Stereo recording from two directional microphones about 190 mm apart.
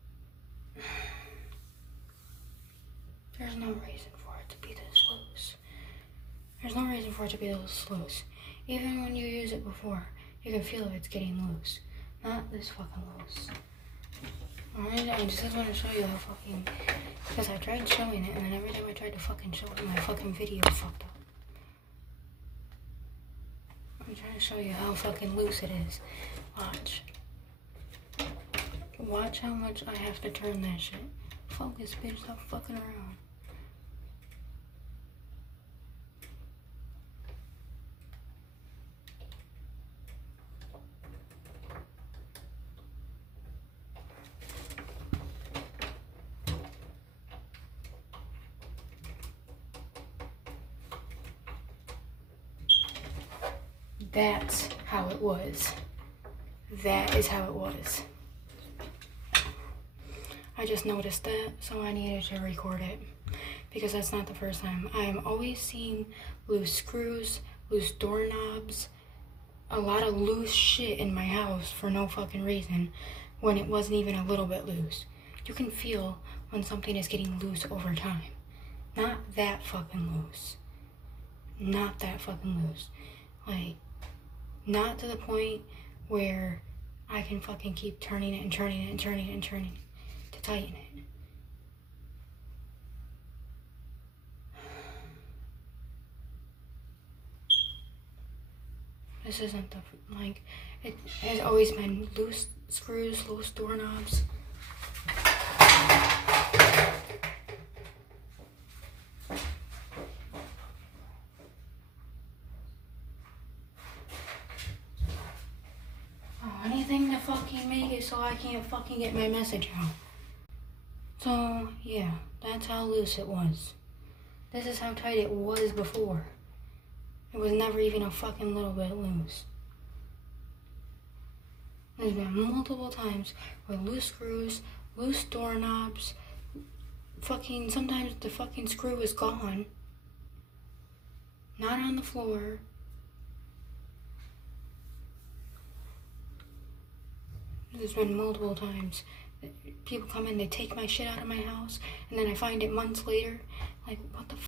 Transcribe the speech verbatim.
There's no reason for it to be this loose. There's no reason for it to be this loose. Even when you use it before, you can feel it's getting loose. Not this fucking loose. Alright, I just want to show you how fucking... Because I tried showing it, and then every time I tried to fucking show it, my fucking video fucked up. I'm trying to show you how fucking loose it is. Watch. Watch how much I have to turn that shit. Focus, bitch, stop fucking around. That's how it was. That is how it was. I just noticed that, so I needed to record it. Because that's not the first time. I am always seeing loose screws, loose doorknobs, a lot of loose shit in my house for no fucking reason when it wasn't even a little bit loose. You can feel when something is getting loose over time. Not that fucking loose. Not that fucking loose. Like, not to the point where I can fucking keep turning it and turning it and turning it and turning it to tighten it. This isn't the, like, it has always been loose screws, loose doorknobs. Anything to fucking make it so I can't fucking get my message out. So, yeah, that's how loose it was. This is how tight it was before. It was never even a fucking little bit loose. There's been multiple times where loose screws, loose doorknobs, fucking, sometimes the fucking screw is gone. Not on the floor. There's been multiple times that people come in, they take my shit out of my house, and then I find it months later. Like, what the fuck?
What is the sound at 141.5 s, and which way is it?
A woman's voice, 50° left (ahead or behind).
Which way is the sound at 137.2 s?
45° left (ahead or behind).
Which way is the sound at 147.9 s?
40° left (ahead or behind).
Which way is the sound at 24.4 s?
50° left (ahead or behind).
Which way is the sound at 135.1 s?
45° left (ahead or behind).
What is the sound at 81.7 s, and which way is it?
A woman's voice, 45° left (ahead or behind).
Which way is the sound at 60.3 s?
40° left (ahead or behind).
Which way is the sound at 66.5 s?
45° left (ahead or behind).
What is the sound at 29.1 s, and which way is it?
Speech, 50° left (ahead or behind).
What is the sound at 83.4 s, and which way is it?
A woman's voice, 40° left (ahead or behind).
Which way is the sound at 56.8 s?
45° left (ahead or behind).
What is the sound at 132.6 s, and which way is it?
A woman's voice, 45° left (ahead or behind).